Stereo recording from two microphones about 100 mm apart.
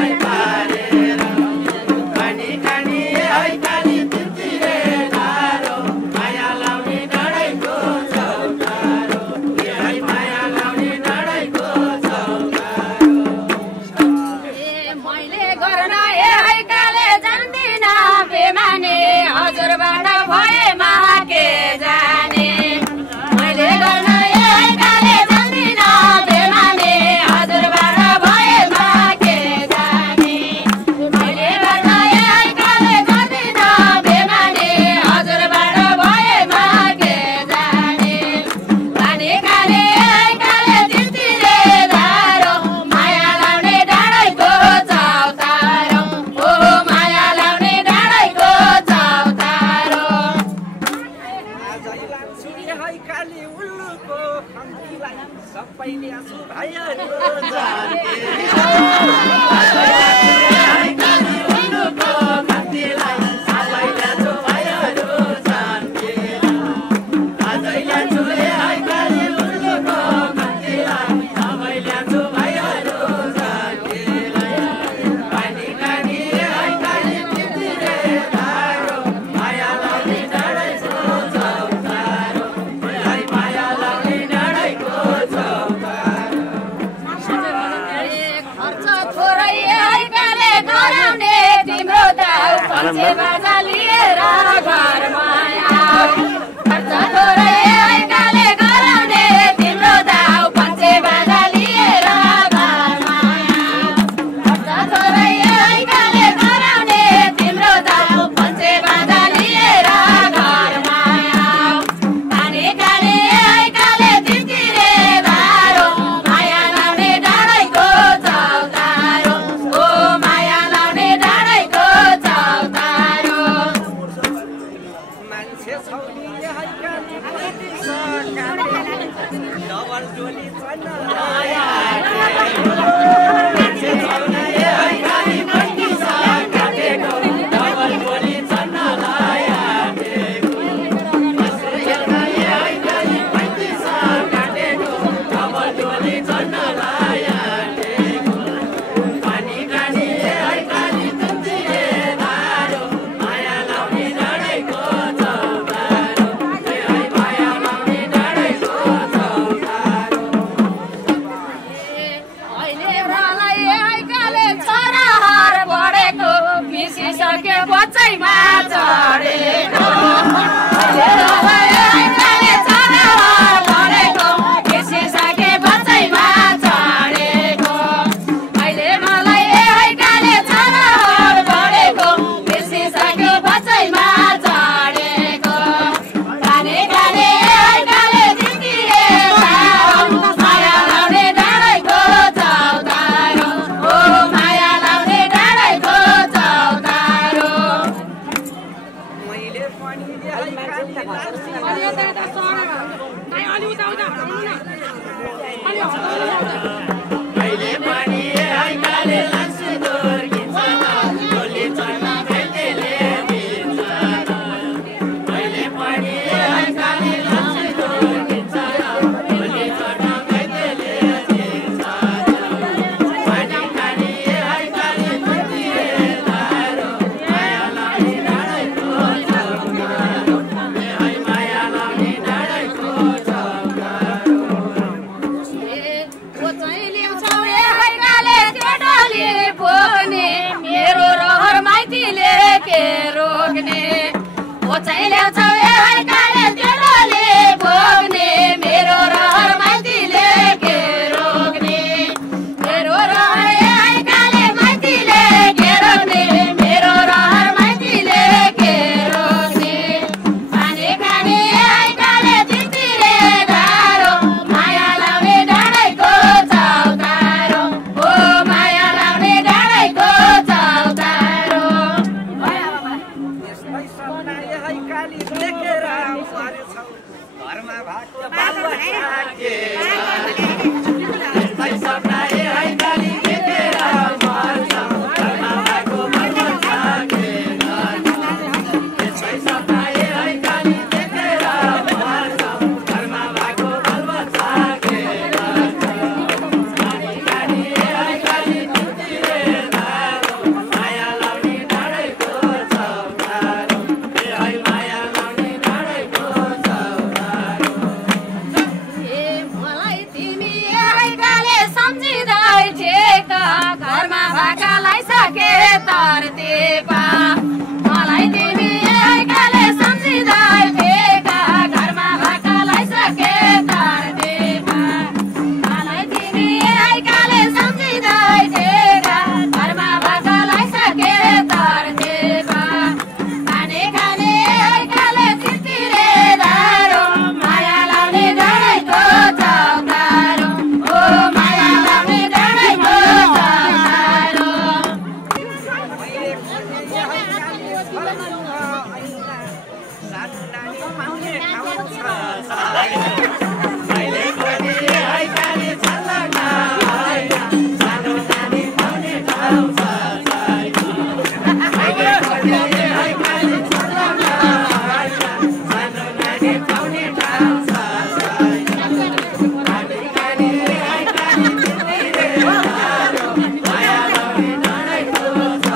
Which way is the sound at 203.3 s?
70° right (ahead or behind).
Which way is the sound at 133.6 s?
5° right (ahead or behind).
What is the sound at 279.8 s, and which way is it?
Chatter, 20° right (ahead or behind).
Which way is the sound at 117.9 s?
15° right (ahead or behind).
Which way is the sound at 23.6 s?
15° right (ahead or behind).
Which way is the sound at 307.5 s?
10° right (ahead or behind).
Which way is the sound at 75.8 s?
5° right (ahead or behind).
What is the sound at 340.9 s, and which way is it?
Music, 15° right (ahead or behind).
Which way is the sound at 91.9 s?
15° right (ahead or behind).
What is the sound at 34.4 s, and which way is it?
Music, 5° right (ahead or behind).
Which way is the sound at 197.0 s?
10° right (ahead or behind).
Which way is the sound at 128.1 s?
20° right (ahead or behind).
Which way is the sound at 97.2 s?
5° right (ahead or behind).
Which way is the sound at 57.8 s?
35° right (ahead or behind).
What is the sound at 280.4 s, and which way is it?
Music, 25° right (ahead or behind).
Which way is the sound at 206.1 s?
5° right (ahead or behind).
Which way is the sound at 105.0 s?
10° right (ahead or behind).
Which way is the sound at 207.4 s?
5° left (ahead or behind).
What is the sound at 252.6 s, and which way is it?
Music, 10° right (ahead or behind).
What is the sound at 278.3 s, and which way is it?
Chatter, 20° right (ahead or behind).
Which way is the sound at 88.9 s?
20° right (ahead or behind).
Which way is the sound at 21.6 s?
5° right (ahead or behind).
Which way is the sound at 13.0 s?
25° right (ahead or behind).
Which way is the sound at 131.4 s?
5° right (ahead or behind).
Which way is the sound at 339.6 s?
15° right (ahead or behind).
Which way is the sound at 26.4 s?
15° right (ahead or behind).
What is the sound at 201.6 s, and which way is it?
Chatter, 45° right (ahead or behind).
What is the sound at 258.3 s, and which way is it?
Music, centre (ahead or behind).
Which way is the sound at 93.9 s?
20° right (ahead or behind).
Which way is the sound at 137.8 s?
5° right (ahead or behind).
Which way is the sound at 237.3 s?
20° right (ahead or behind).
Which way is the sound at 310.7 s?
20° right (ahead or behind).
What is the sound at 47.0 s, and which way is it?
Music, 5° right (ahead or behind).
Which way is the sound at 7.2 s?
5° right (ahead or behind).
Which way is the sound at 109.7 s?
15° right (ahead or behind).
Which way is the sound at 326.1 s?
10° right (ahead or behind).